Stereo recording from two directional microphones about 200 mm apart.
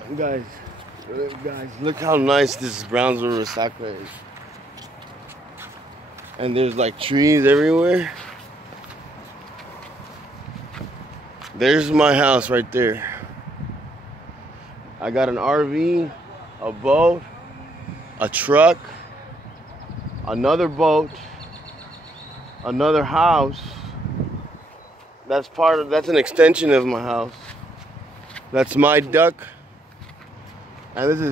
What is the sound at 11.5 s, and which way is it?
Speech, centre (ahead or behind).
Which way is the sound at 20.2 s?
Centre (ahead or behind).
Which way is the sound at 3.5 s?
20° right (ahead or behind).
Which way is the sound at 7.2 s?
10° right (ahead or behind).